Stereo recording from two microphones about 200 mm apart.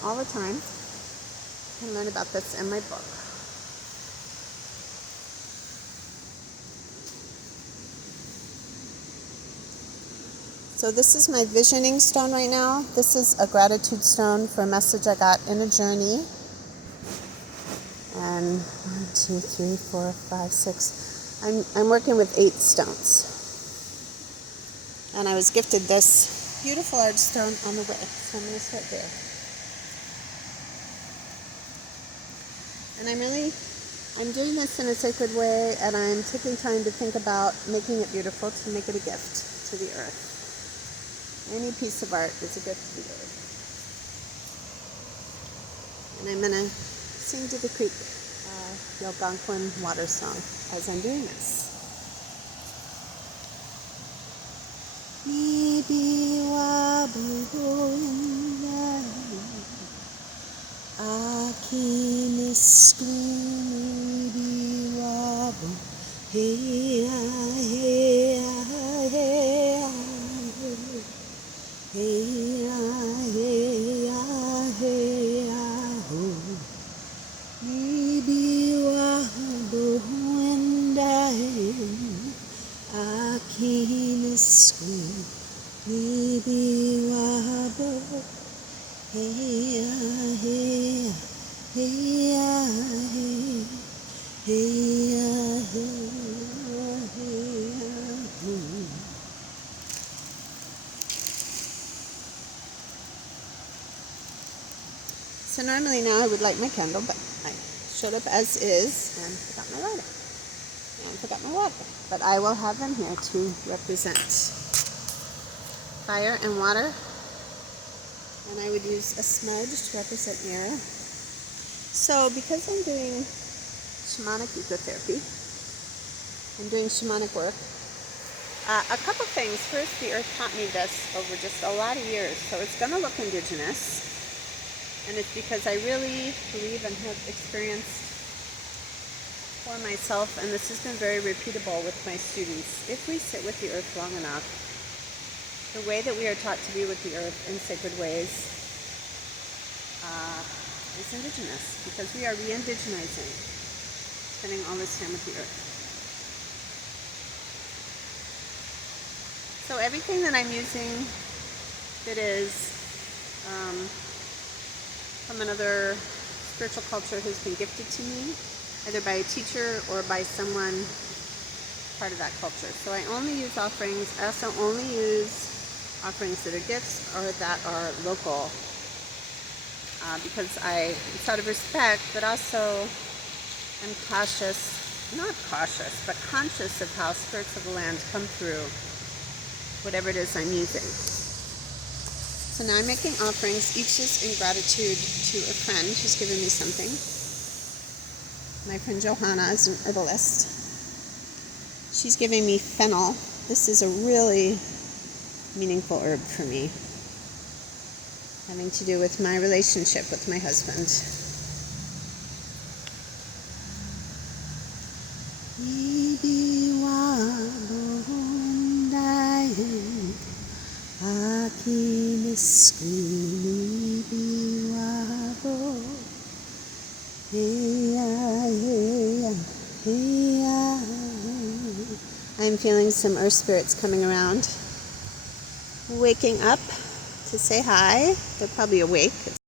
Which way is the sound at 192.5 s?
20° left (ahead or behind).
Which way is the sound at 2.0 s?
20° right (ahead or behind).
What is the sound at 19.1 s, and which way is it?
A woman's voice, 20° right (ahead or behind).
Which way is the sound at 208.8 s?
40° left (ahead or behind).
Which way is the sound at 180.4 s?
Centre (ahead or behind).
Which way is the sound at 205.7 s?
40° left (ahead or behind).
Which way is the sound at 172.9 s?
Centre (ahead or behind).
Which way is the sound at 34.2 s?
25° right (ahead or behind).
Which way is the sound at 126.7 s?
25° right (ahead or behind).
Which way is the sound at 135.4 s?
5° right (ahead or behind).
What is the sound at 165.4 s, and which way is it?
Speech, 5° left (ahead or behind).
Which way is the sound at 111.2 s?
30° right (ahead or behind).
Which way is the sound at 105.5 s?
50° right (ahead or behind).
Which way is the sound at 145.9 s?
Centre (ahead or behind).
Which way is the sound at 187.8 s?
5° left (ahead or behind).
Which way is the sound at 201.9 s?
30° left (ahead or behind).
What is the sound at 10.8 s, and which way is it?
A woman's voice, 25° right (ahead or behind).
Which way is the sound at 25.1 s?
25° right (ahead or behind).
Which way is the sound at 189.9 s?
Centre (ahead or behind).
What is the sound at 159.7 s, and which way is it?
Speech, 10° right (ahead or behind).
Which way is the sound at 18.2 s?
20° right (ahead or behind).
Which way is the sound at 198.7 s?
45° left (ahead or behind).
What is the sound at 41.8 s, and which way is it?
A woman's voice, 20° right (ahead or behind).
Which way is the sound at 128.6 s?
5° left (ahead or behind).